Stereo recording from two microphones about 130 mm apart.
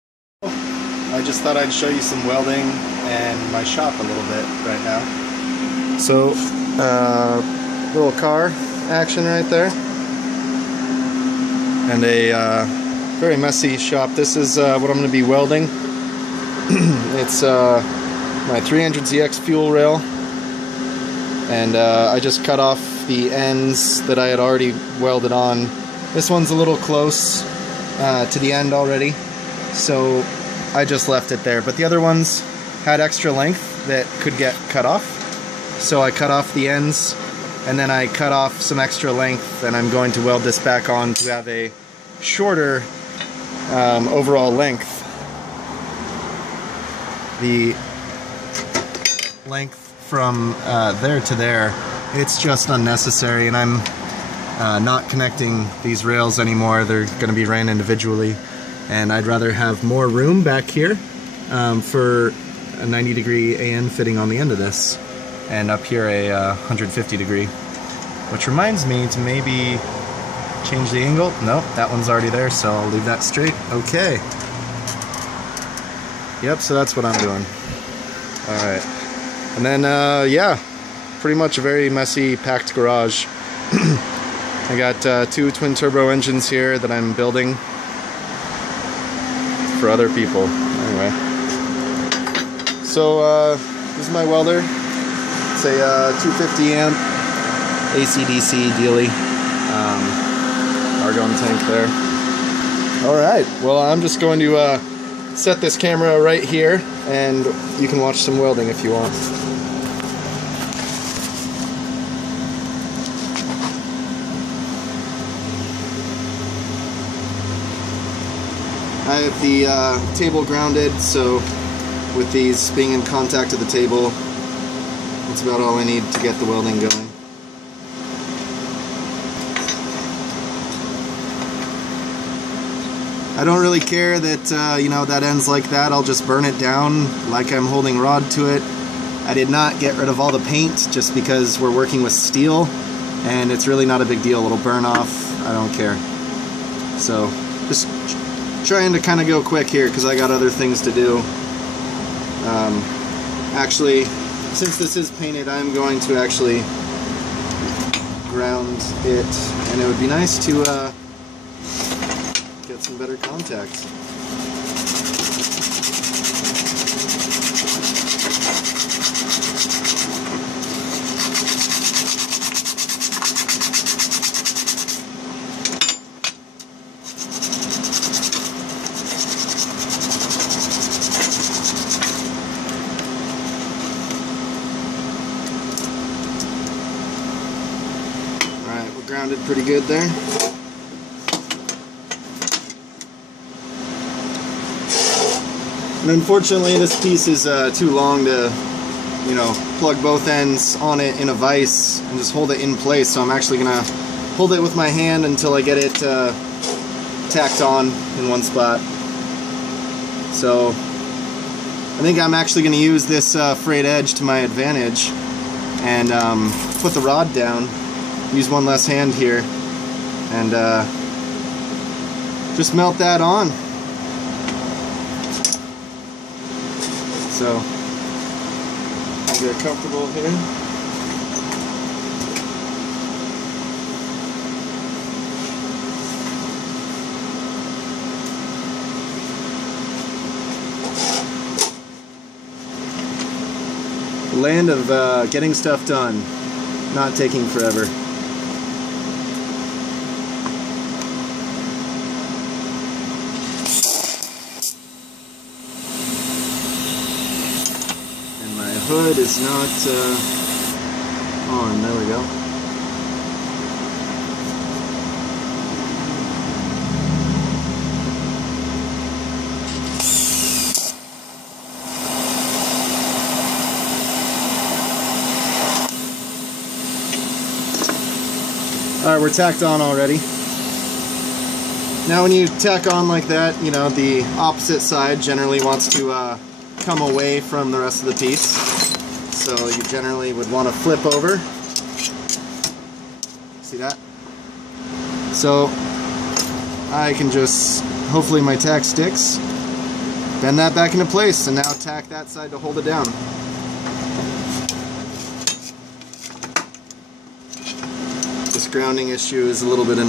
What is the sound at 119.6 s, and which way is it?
Speech, 10° left (ahead or behind).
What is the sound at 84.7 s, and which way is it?
Speech, centre (ahead or behind).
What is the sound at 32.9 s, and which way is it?
Speech, 5° right (ahead or behind).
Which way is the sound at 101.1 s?
5° right (ahead or behind).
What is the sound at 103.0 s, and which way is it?
Speech, 15° right (ahead or behind).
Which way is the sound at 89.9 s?
10° right (ahead or behind).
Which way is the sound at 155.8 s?
5° right (ahead or behind).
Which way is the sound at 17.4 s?
Centre (ahead or behind).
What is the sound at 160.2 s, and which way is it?
Speech, 5° right (ahead or behind).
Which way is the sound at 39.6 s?
15° right (ahead or behind).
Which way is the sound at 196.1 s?
5° left (ahead or behind).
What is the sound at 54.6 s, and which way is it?
Speech, 35° right (ahead or behind).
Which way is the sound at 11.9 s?
10° left (ahead or behind).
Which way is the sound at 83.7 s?
Centre (ahead or behind).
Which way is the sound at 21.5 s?
15° right (ahead or behind).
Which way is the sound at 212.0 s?
Centre (ahead or behind).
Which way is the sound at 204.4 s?
10° right (ahead or behind).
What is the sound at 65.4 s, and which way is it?
Speech, 5° right (ahead or behind).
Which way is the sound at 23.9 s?
20° right (ahead or behind).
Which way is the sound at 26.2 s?
Centre (ahead or behind).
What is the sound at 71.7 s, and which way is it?
Speech, 5° right (ahead or behind).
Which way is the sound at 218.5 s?
5° right (ahead or behind).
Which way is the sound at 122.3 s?
Centre (ahead or behind).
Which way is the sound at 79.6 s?
5° right (ahead or behind).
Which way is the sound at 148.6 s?
5° left (ahead or behind).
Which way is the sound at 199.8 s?
Centre (ahead or behind).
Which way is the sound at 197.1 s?
5° right (ahead or behind).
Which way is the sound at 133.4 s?
Centre (ahead or behind).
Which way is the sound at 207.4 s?
5° right (ahead or behind).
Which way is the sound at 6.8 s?
25° right (ahead or behind).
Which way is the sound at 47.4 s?
20° right (ahead or behind).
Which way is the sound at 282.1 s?
15° right (ahead or behind).